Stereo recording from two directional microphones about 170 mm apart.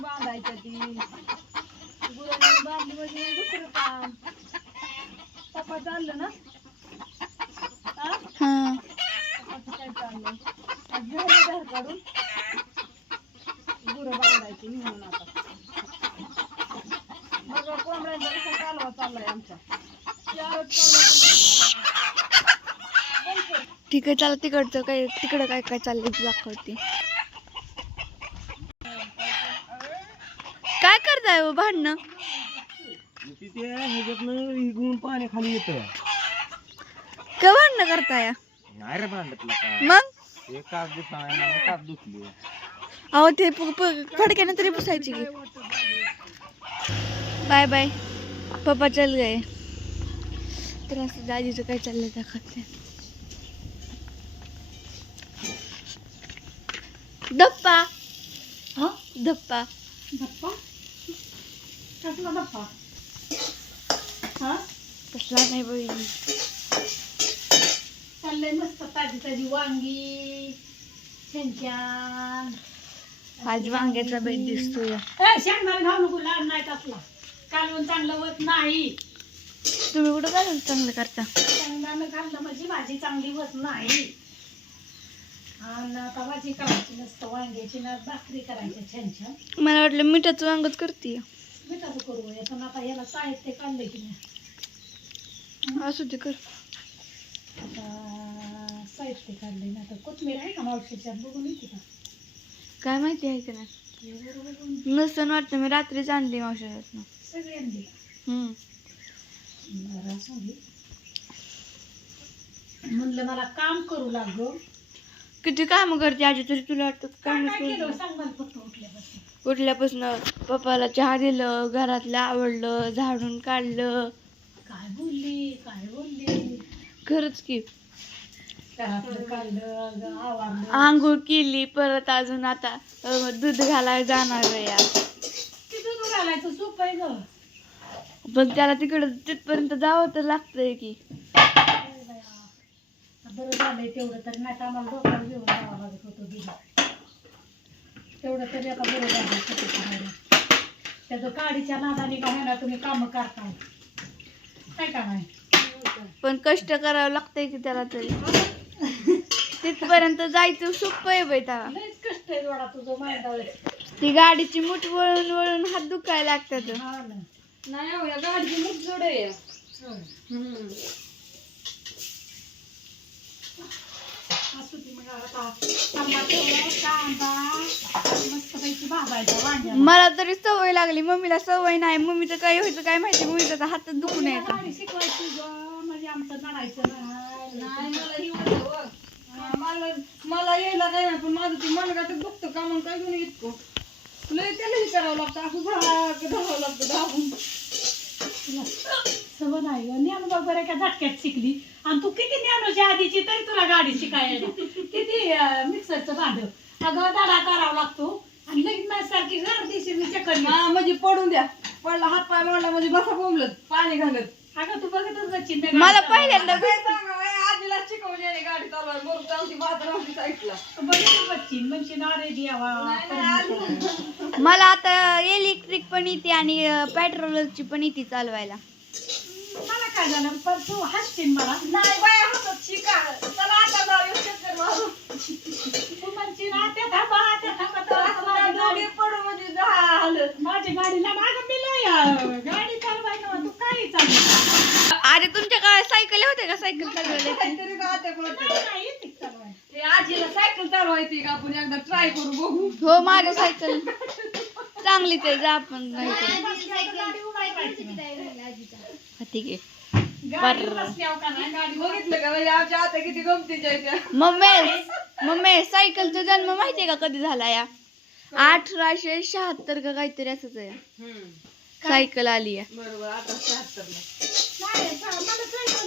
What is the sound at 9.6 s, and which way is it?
Chicken, 45° right (ahead or behind).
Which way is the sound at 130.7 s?
10° right (ahead or behind).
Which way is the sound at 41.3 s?
35° right (ahead or behind).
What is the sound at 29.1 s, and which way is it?
Chicken, 60° right (ahead or behind).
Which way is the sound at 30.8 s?
5° right (ahead or behind).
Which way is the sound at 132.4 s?
10° left (ahead or behind).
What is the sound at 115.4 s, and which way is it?
Speech, 10° right (ahead or behind).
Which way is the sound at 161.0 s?
Centre (ahead or behind).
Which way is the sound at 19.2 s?
50° right (ahead or behind).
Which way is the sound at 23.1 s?
35° left (ahead or behind).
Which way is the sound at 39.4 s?
40° right (ahead or behind).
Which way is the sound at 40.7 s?
Centre (ahead or behind).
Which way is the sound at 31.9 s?
40° right (ahead or behind).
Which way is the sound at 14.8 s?
55° right (ahead or behind).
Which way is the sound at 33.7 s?
45° right (ahead or behind).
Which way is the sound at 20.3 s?
20° right (ahead or behind).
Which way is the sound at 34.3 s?
5° left (ahead or behind).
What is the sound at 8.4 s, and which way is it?
Speech, centre (ahead or behind).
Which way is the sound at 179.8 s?
Centre (ahead or behind).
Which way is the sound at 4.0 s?
50° right (ahead or behind).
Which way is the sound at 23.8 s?
Centre (ahead or behind).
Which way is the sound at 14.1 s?
60° right (ahead or behind).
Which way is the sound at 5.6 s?
10° right (ahead or behind).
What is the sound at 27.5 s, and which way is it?
Chicken, 40° right (ahead or behind).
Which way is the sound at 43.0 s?
10° right (ahead or behind).